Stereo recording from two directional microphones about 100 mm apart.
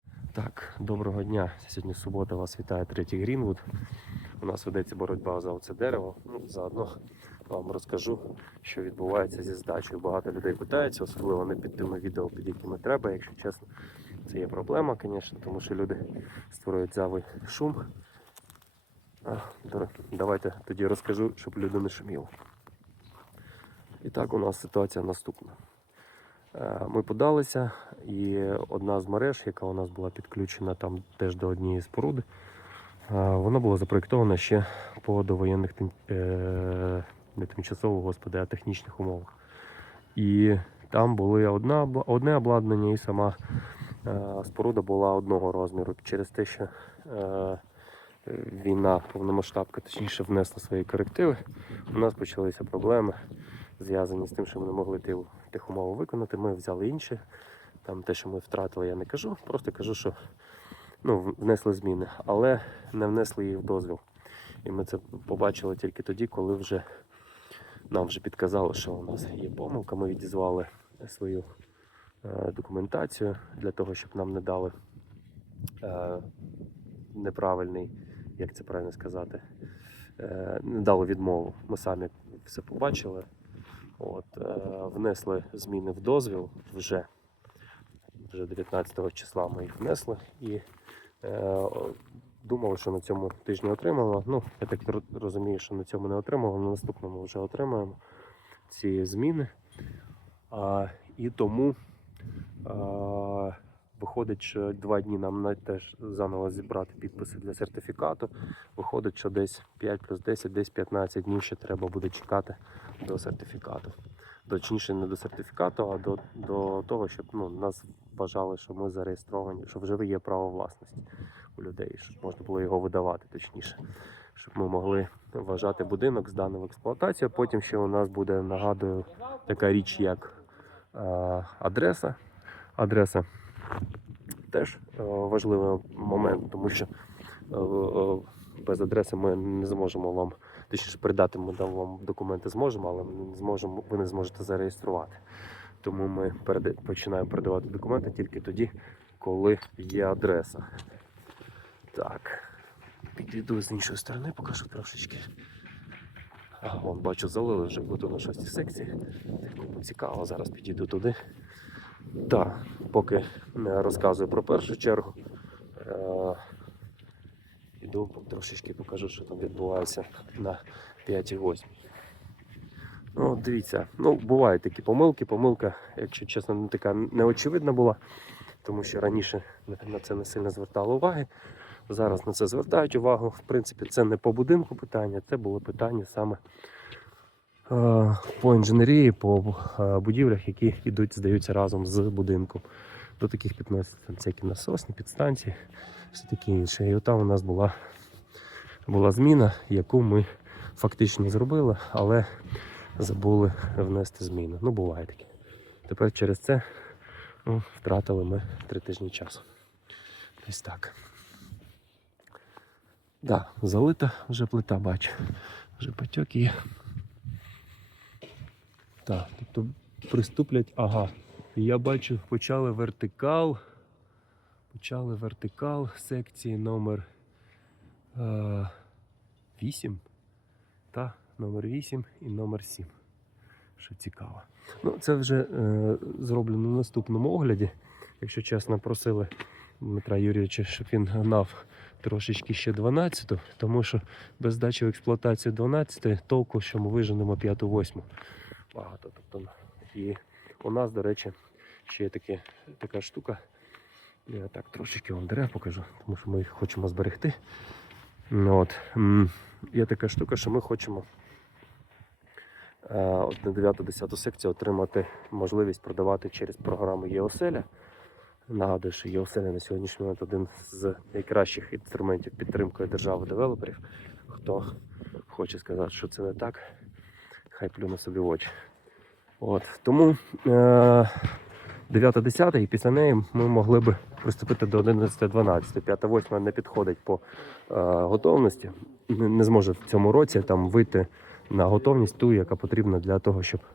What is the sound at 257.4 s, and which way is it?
Speech, 45° right (ahead or behind).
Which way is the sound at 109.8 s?
40° right (ahead or behind).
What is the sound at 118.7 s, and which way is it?
Speech, 15° right (ahead or behind).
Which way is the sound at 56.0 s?
20° right (ahead or behind).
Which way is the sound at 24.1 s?
30° right (ahead or behind).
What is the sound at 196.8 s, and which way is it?
Speech, 40° right (ahead or behind).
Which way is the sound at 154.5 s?
30° right (ahead or behind).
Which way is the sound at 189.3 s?
50° right (ahead or behind).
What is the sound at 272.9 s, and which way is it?
Speech, 30° right (ahead or behind).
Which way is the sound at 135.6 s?
30° right (ahead or behind).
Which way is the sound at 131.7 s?
25° right (ahead or behind).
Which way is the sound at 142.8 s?
25° right (ahead or behind).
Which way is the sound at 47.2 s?
50° right (ahead or behind).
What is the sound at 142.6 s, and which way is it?
Speech, 40° right (ahead or behind).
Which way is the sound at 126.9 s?
20° right (ahead or behind).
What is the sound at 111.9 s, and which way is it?
Speech, 25° right (ahead or behind).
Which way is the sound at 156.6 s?
50° right (ahead or behind).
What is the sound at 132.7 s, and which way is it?
Speech, 25° right (ahead or behind).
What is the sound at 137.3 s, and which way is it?
Dog, 40° right (ahead or behind).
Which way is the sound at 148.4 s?
15° right (ahead or behind).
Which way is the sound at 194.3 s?
45° right (ahead or behind).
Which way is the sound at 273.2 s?
45° right (ahead or behind).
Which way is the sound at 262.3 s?
30° right (ahead or behind).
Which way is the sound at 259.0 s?
40° right (ahead or behind).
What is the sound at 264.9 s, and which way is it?
Speech, 20° right (ahead or behind).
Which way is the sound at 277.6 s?
25° right (ahead or behind).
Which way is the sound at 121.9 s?
25° right (ahead or behind).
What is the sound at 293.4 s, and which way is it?
Speech, 20° right (ahead or behind).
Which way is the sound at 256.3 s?
40° right (ahead or behind).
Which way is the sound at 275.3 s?
15° right (ahead or behind).